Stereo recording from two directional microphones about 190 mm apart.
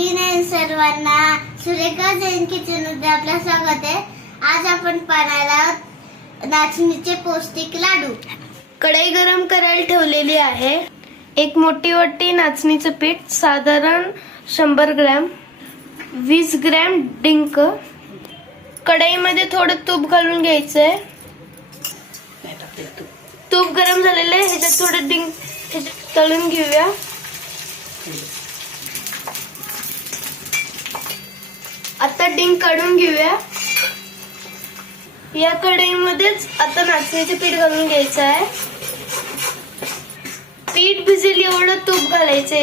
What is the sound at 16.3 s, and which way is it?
Speech, 10° left (ahead or behind).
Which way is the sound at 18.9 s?
5° left (ahead or behind).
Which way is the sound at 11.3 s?
5° left (ahead or behind).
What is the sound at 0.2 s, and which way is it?
Child singing, 30° right (ahead or behind).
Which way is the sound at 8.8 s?
20° left (ahead or behind).